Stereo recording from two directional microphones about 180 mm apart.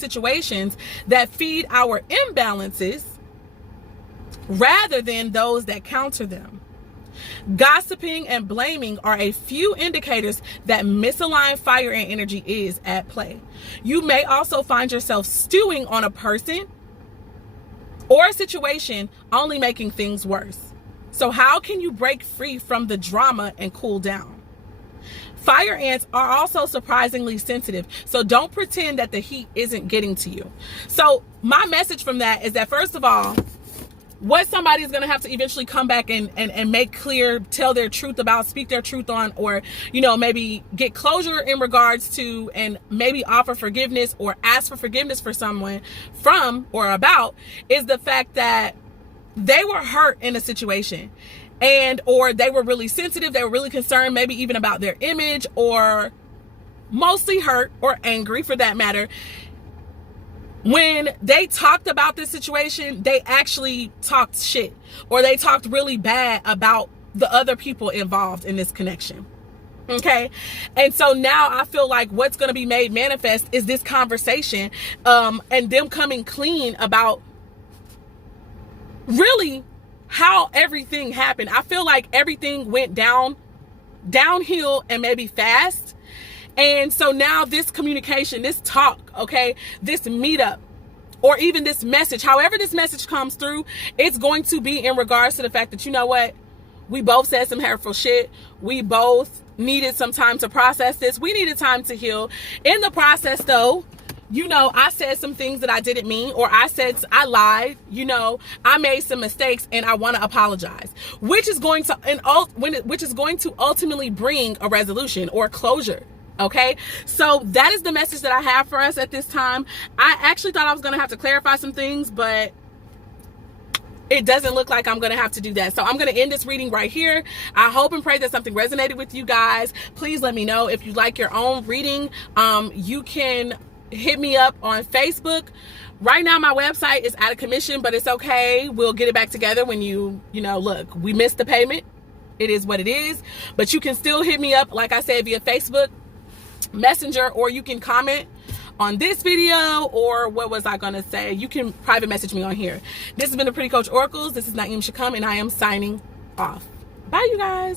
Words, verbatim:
situations that feed our imbalances rather than those that counter them. Gossiping and blaming are a few indicators that misaligned fire and energy is at play. You may also find yourself stewing on a person or a situation, only making things worse. So how can you break free from the drama and cool down? Fire ants are also surprisingly sensitive, so don't pretend that the heat isn't getting to you. So my message from that is that, first of all, what somebody's going to have to eventually come back and, and, and make clear, tell their truth about, speak their truth on, or, you know, maybe get closure in regards to, and maybe offer forgiveness or ask for forgiveness for someone from or about, is the fact that they were hurt in a situation. And, or they were really sensitive, they were really concerned, maybe even about their image, or mostly hurt or angry for that matter. When they talked about this situation, they actually talked shit, or they talked really bad about the other people involved in this connection. Okay. And so now I feel like what's going to be made manifest is this conversation, um, and them coming clean about really how everything happened. I feel like everything went down, downhill and maybe fast. And so now this communication, this talk, okay, this meetup, or even this message, however this message comes through, it's going to be in regards to the fact that, you know what, we both said some hurtful shit. We both needed some time to process this. We needed time to heal. In the process, though, you know, I said some things that I didn't mean, or I said, I lied, you know, I made some mistakes and I want to apologize, which is going to, and when which is going to ultimately bring a resolution or closure. Okay, so that is the message that I have for us at this time. I actually thought I was going to have to clarify some things, but it doesn't look like I'm going to have to do that. So I'm going to end this reading right here. I hope and pray that something resonated with you guys. Please let me know if you'd like your own reading. Um, you can hit me up on Facebook. Right now, my website is out of commission, but it's okay. We'll get it back together when you, you know, look, we missed the payment. It is what it is, but you can still hit me up, like I said, via Facebook Messenger, or you can comment on this video, or what was I going to say? You can private message me on here. This has been the Pretty Coach Oracles. This is Naeem Shikam, and I am signing off. Bye, you guys.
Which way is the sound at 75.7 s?
Centre (ahead or behind).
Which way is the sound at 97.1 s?
5° left (ahead or behind).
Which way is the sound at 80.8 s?
Centre (ahead or behind).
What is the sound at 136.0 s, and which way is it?
Speech, centre (ahead or behind).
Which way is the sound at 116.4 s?
Centre (ahead or behind).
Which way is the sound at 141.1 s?
5° left (ahead or behind).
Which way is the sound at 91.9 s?
Centre (ahead or behind).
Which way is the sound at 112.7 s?
Centre (ahead or behind).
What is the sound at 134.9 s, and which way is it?
A woman's voice, centre (ahead or behind).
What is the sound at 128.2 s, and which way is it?
A woman's voice, centre (ahead or behind).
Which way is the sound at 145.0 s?
Centre (ahead or behind).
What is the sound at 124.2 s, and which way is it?
A woman's voice, centre (ahead or behind).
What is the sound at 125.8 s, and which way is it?
A woman's voice, centre (ahead or behind).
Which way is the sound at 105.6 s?
Centre (ahead or behind).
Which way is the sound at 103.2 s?
20° left (ahead or behind).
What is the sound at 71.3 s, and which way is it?
Speech, centre (ahead or behind).